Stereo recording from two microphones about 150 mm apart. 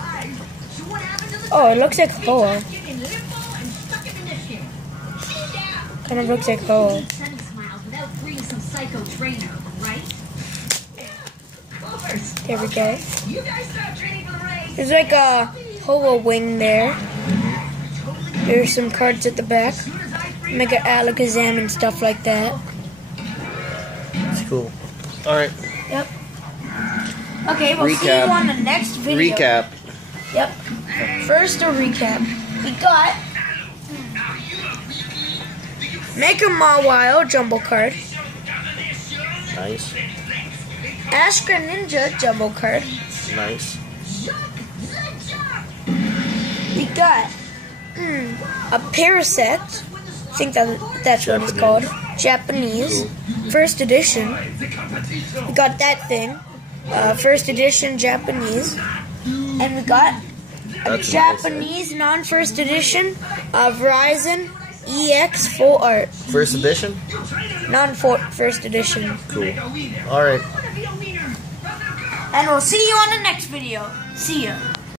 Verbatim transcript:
Oh, it looks like Hoa. Kind of looks like Hoa. There we go. There's like a Hoa wing there. There's some cards at the back. Mega Alakazam and stuff like that. It's cool. Alright. Yep. Okay, we'll recap. see you on the next video. Recap. Yep. First, a recap. We got Mega Mawile Jumbo card. Nice. Ash Greninja Jumbo card. Nice. We got mm, a Parasect. I think that that's Japanese. what it's called. Japanese. Cool. First edition. We got that thing. Uh, first edition Japanese. And we got a that's Japanese non-first edition of Verizon E X Full Art. First edition? Non-first edition. Cool. Alright. And we'll see you on the next video. See ya.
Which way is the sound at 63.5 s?
45° right (ahead or behind).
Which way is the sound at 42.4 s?
55° right (ahead or behind).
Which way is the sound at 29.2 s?
10° left (ahead or behind).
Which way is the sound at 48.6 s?
45° right (ahead or behind).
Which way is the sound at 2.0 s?
45° right (ahead or behind).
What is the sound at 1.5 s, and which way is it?
Speech, 60° right (ahead or behind).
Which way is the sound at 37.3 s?
85° right.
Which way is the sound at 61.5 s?
90° right.